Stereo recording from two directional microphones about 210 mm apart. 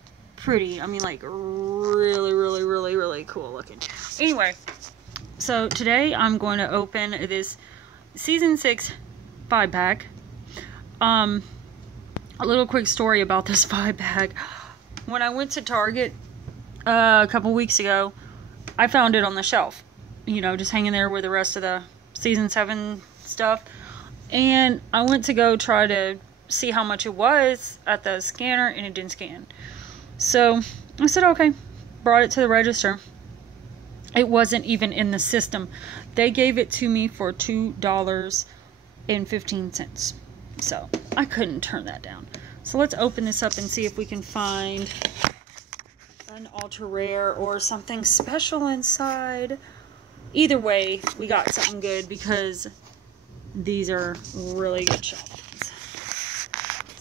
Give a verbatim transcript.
pretty. I mean, like, really, really, really, really cool looking. Anyway, so today I'm going to open this Season six five pack. Um, a little quick story about this five pack. When I went to Target uh, a couple weeks ago, I found it on the shelf. You know, just hanging there with the rest of the Season seven stuff. And I went to go try to see how much it was at the scanner, and it didn't scan. So I said, okay, brought it to the register. It wasn't even in the system. They gave it to me for two dollars and fifteen cents. So I couldn't turn that down. So let's open this up and see if we can find an ultra rare or something special inside. Either way, we got something good because these are really good shelf ones.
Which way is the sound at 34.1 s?
5° right (ahead or behind).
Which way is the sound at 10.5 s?
10° right (ahead or behind).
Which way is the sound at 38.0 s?
15° right (ahead or behind).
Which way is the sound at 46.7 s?
25° left (ahead or behind).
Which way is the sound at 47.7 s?
20° left (ahead or behind).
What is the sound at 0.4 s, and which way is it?
Speech, 20° right (ahead or behind).